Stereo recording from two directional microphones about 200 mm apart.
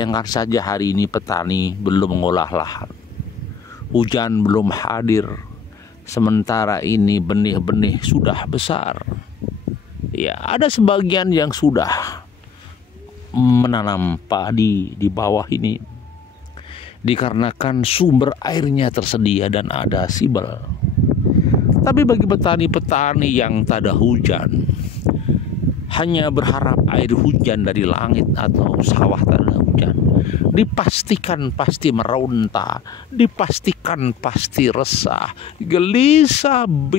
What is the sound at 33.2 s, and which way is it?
Speech, 30° left (ahead or behind).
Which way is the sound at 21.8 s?
15° left (ahead or behind).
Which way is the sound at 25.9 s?
25° left (ahead or behind).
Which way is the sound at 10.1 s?
35° left (ahead or behind).